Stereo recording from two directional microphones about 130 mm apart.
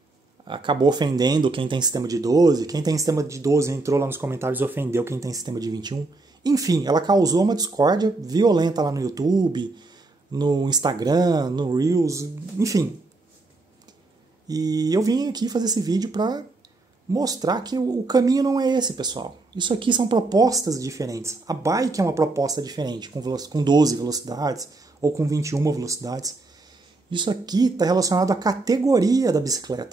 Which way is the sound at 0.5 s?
40° right (ahead or behind).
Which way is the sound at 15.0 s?
30° right (ahead or behind).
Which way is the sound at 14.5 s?
30° right (ahead or behind).